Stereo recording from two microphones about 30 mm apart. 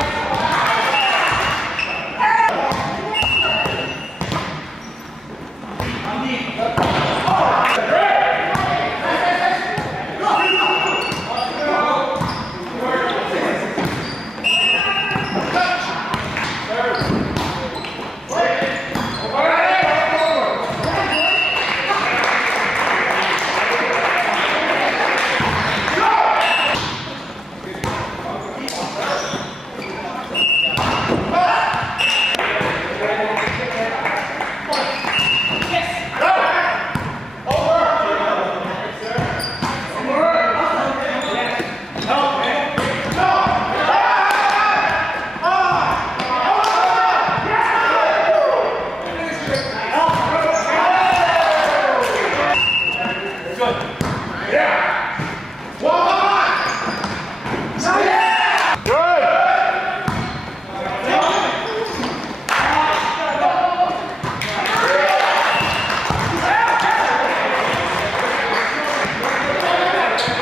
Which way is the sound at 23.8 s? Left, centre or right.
Centre.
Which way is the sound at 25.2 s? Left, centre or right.
Centre.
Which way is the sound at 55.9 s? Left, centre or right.
Centre.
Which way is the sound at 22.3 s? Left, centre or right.
Centre.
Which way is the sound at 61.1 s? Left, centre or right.
Centre.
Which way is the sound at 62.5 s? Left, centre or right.
Centre.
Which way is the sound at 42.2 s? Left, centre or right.
Centre.